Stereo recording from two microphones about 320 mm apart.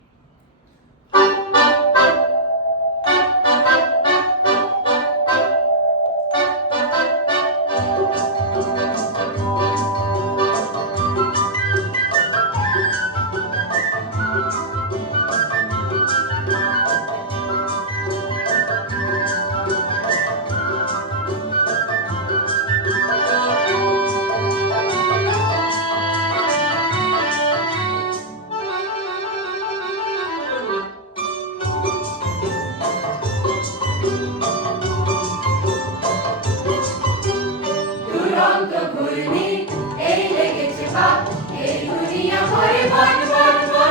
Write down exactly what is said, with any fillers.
Kurni eyle geçip bak, ey dünya boyu boy boy.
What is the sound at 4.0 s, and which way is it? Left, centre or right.
Music, centre.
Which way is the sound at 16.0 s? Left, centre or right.
Centre.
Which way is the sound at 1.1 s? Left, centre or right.
Centre.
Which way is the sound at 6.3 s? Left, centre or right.
Centre.